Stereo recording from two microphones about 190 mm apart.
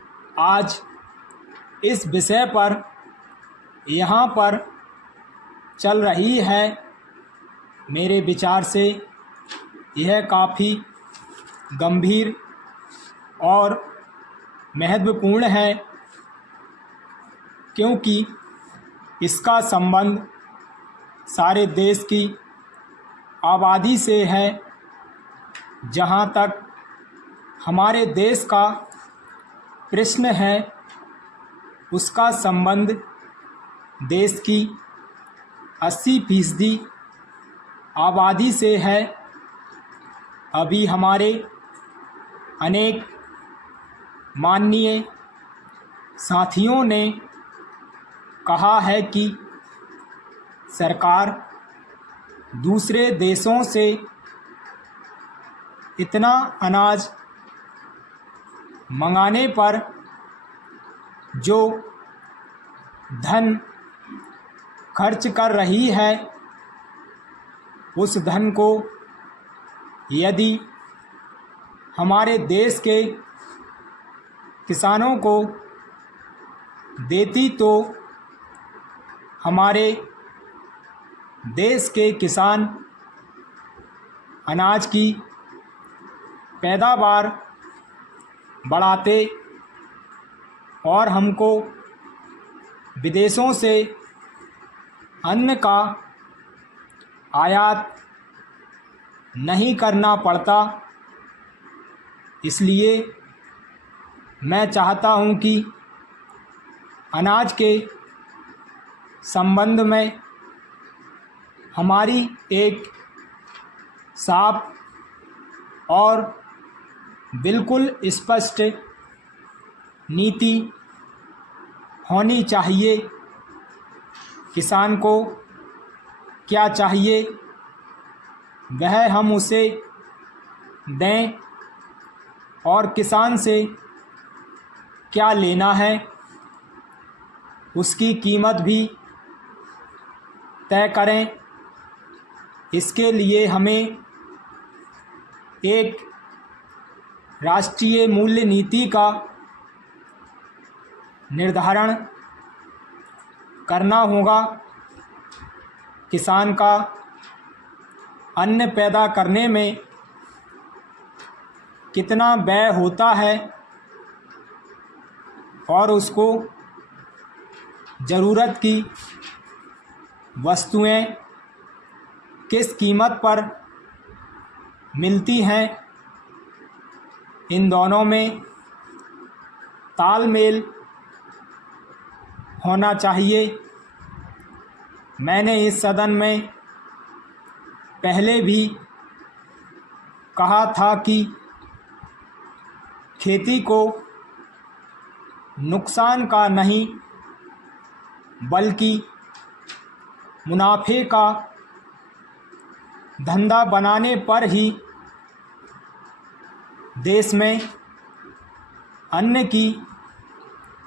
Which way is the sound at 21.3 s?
20° left (ahead or behind).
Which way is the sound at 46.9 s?
20° left (ahead or behind).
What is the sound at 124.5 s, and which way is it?
Speech, 20° left (ahead or behind).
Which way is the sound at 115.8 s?
15° left (ahead or behind).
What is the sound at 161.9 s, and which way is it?
Speech, 20° left (ahead or behind).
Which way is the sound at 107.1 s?
15° left (ahead or behind).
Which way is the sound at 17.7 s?
20° left (ahead or behind).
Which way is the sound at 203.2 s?
20° left (ahead or behind).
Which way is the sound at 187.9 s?
20° left (ahead or behind).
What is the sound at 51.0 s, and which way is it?
Speech, 20° left (ahead or behind).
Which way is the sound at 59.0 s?
20° left (ahead or behind).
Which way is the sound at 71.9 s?
20° left (ahead or behind).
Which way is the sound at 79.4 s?
20° left (ahead or behind).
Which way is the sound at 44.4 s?
20° left (ahead or behind).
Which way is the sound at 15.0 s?
20° left (ahead or behind).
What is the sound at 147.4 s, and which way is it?
Speech, 15° left (ahead or behind).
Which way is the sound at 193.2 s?
15° left (ahead or behind).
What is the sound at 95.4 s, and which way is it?
Speech, 15° left (ahead or behind).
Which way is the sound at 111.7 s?
15° left (ahead or behind).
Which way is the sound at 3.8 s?
15° left (ahead or behind).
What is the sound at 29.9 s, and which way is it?
Speech, 20° left (ahead or behind).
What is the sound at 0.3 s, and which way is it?
Speech, 15° left (ahead or behind).